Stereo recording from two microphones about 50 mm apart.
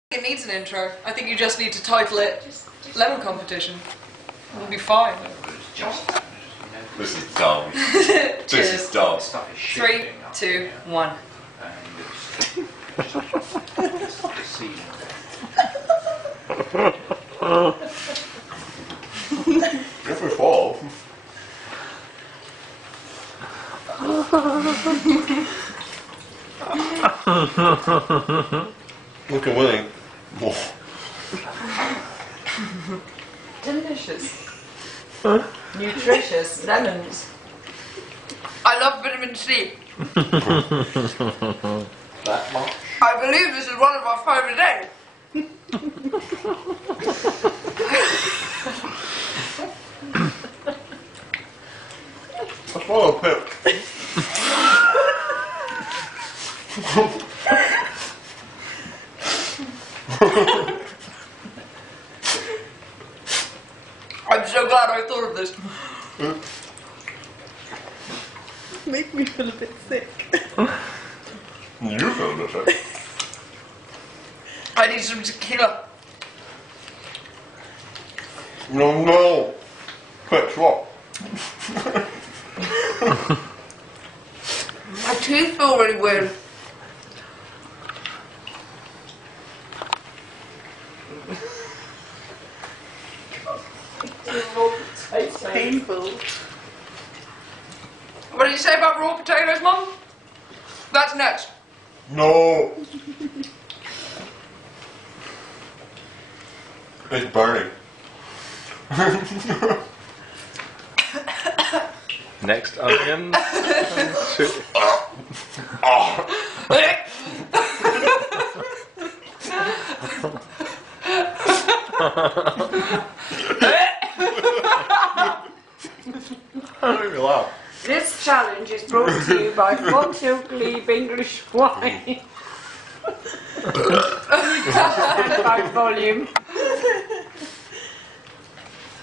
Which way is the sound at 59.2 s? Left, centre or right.
Centre.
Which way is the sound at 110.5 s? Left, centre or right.
Centre.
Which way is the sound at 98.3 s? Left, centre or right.
Centre.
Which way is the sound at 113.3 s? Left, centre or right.
Centre.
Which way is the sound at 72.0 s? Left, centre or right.
Centre.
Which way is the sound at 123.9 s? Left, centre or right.
Right.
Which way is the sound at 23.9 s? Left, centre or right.
Right.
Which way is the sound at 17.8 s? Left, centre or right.
Centre.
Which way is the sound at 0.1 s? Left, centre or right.
Centre.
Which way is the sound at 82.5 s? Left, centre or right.
Right.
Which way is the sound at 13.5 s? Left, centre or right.
Centre.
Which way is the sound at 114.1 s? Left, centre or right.
Right.